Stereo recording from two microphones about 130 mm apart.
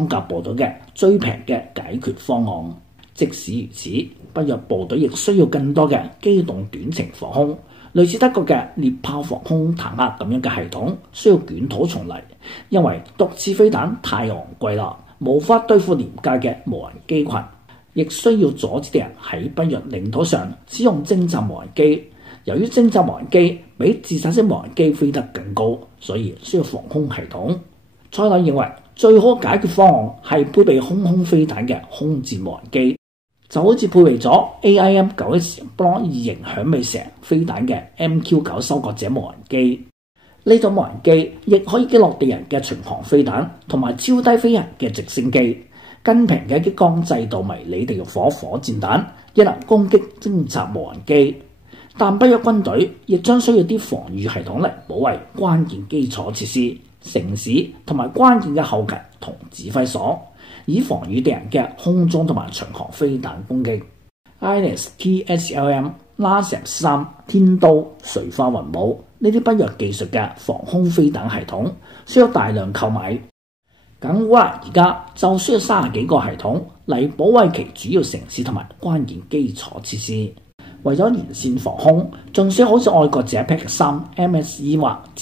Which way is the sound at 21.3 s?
40° right (ahead or behind).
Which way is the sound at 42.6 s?
40° right (ahead or behind).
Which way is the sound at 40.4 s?
30° right (ahead or behind).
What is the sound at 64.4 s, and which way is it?
Speech, 40° right (ahead or behind).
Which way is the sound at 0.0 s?
45° right (ahead or behind).